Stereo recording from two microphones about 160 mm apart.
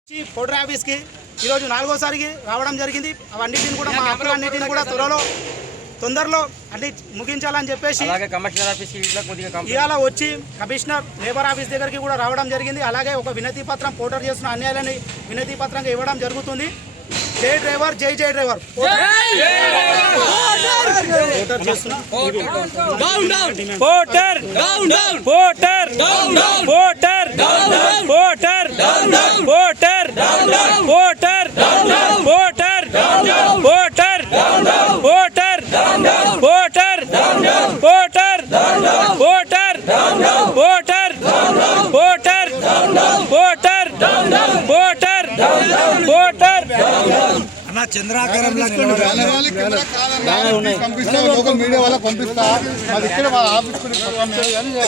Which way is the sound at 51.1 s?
90° left.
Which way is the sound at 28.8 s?
90° left.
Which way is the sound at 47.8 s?
55° left (ahead or behind).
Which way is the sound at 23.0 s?
45° left (ahead or behind).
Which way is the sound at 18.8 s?
5° left (ahead or behind).